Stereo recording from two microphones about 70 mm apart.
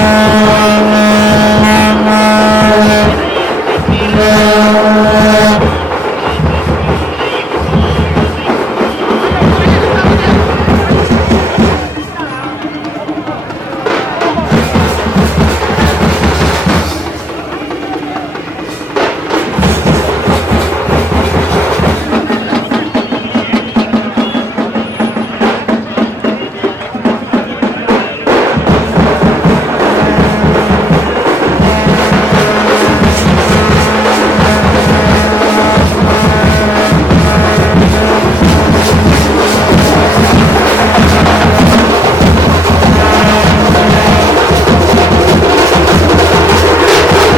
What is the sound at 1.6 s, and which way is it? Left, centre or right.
Vehicle, right.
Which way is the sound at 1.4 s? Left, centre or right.
Right.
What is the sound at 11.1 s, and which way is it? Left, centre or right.
Music, right.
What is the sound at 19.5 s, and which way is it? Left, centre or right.
Music, right.